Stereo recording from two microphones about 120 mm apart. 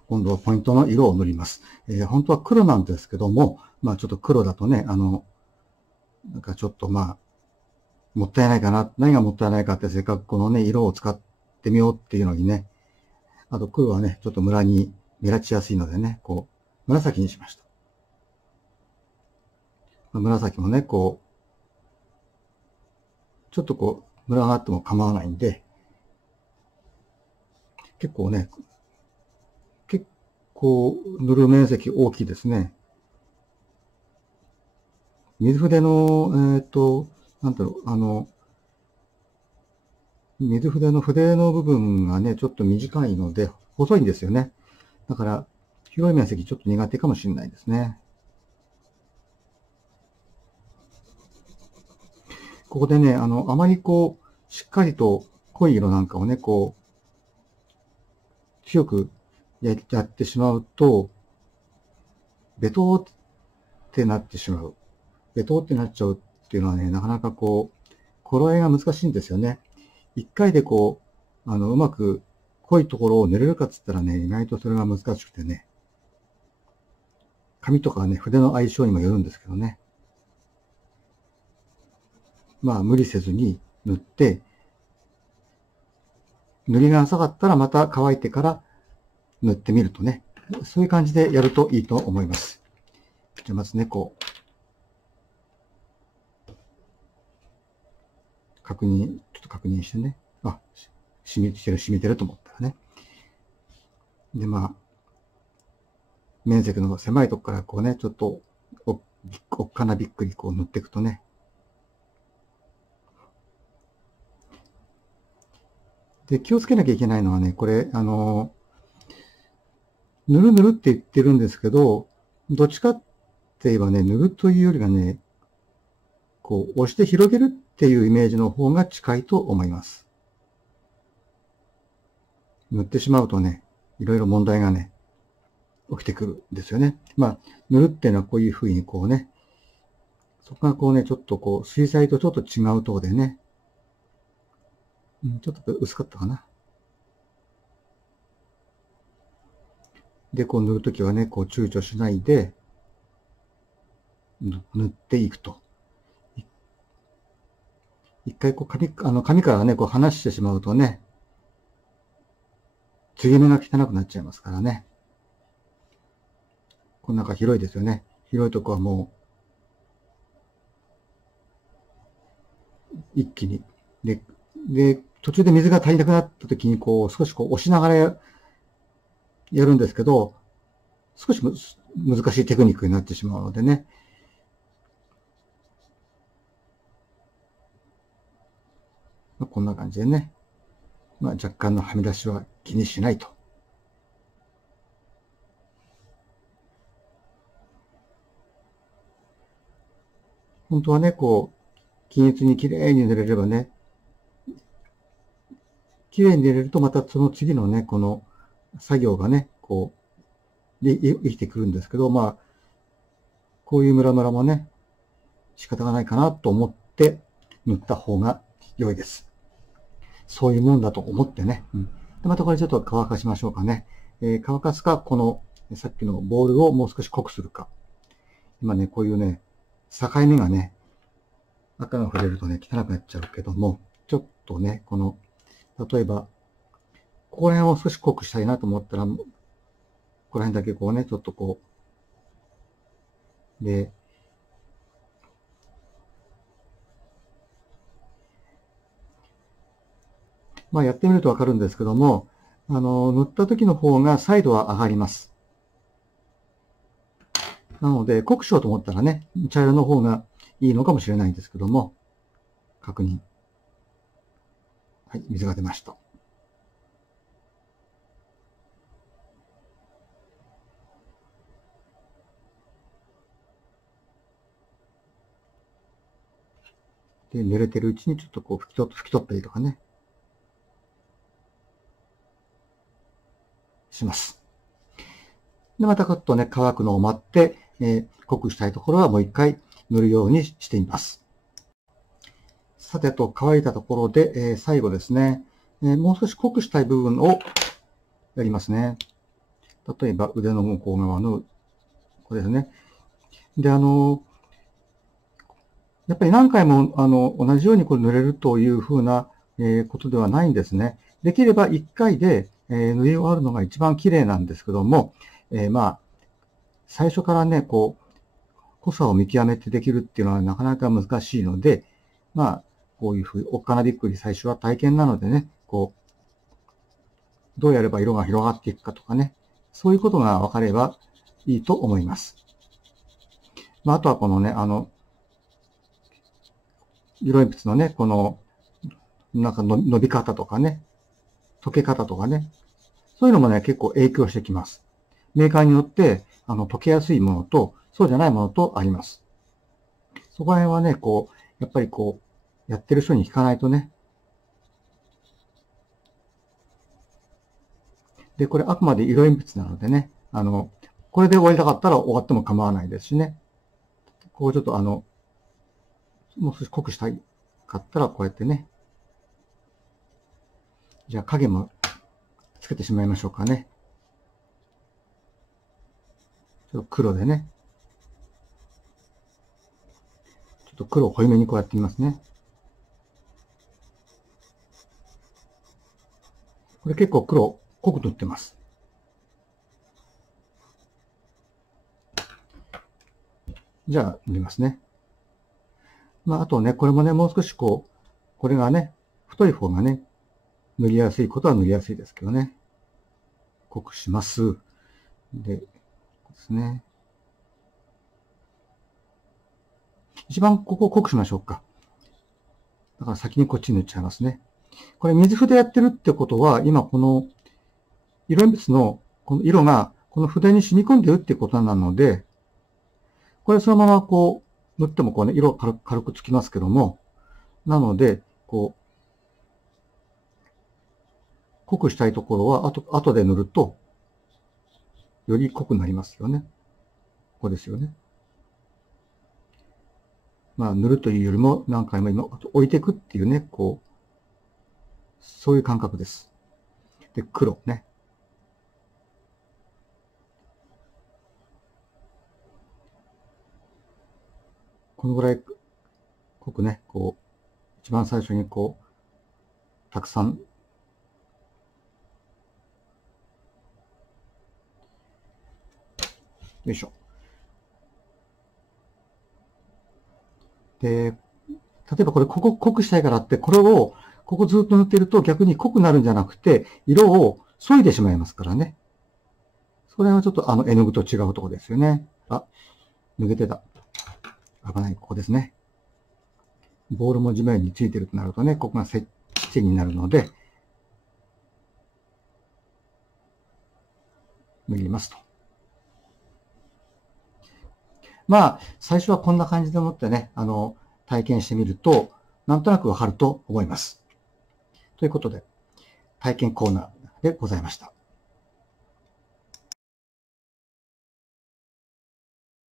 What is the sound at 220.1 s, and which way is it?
Speech, 10° right (ahead or behind).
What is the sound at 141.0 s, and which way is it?
Speech, 15° right (ahead or behind).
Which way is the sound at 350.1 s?
5° right (ahead or behind).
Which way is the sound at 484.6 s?
10° right (ahead or behind).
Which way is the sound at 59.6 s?
15° right (ahead or behind).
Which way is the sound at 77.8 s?
10° right (ahead or behind).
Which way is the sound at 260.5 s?
15° right (ahead or behind).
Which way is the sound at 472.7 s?
15° right (ahead or behind).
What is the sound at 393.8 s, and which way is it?
Speech, 10° right (ahead or behind).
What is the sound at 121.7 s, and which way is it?
Speech, centre (ahead or behind).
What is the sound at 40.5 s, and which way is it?
Speech, 10° right (ahead or behind).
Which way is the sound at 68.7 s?
20° right (ahead or behind).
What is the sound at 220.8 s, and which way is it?
A man's voice, 15° right (ahead or behind).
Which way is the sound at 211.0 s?
15° right (ahead or behind).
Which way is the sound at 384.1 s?
Centre (ahead or behind).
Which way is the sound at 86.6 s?
10° right (ahead or behind).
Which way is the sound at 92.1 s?
10° right (ahead or behind).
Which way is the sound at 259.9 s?
Centre (ahead or behind).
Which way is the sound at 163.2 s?
10° right (ahead or behind).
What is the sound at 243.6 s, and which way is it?
Speech, 10° right (ahead or behind).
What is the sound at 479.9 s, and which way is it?
Speech, 5° right (ahead or behind).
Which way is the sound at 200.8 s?
15° right (ahead or behind).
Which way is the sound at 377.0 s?
5° right (ahead or behind).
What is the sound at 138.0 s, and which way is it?
Speech, 15° right (ahead or behind).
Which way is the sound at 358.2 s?
5° right (ahead or behind).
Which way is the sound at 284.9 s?
10° right (ahead or behind).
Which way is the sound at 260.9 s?
10° right (ahead or behind).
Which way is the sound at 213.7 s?
Centre (ahead or behind).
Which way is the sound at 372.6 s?
10° right (ahead or behind).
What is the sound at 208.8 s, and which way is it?
Speech, 15° right (ahead or behind).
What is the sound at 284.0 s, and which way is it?
Speech, 15° right (ahead or behind).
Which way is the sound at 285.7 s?
5° right (ahead or behind).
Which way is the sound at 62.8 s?
Centre (ahead or behind).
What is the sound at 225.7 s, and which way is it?
A man's voice, 15° right (ahead or behind).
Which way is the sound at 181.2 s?
15° right (ahead or behind).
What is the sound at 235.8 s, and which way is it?
Speech, 15° right (ahead or behind).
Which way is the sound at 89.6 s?
10° right (ahead or behind).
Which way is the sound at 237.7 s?
15° right (ahead or behind).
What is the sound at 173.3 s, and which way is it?
Speech, 15° right (ahead or behind).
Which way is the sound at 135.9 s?
15° right (ahead or behind).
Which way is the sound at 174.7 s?
10° right (ahead or behind).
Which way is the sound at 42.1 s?
10° right (ahead or behind).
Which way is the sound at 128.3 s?
Centre (ahead or behind).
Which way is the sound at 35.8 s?
Centre (ahead or behind).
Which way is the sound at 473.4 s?
Centre (ahead or behind).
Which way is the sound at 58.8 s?
Centre (ahead or behind).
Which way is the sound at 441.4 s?
Centre (ahead or behind).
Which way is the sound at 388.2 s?
15° right (ahead or behind).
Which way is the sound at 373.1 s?
15° right (ahead or behind).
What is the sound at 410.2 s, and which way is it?
Speech, 10° right (ahead or behind).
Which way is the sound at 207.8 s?
Centre (ahead or behind).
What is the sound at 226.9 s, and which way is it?
A man's voice, 15° right (ahead or behind).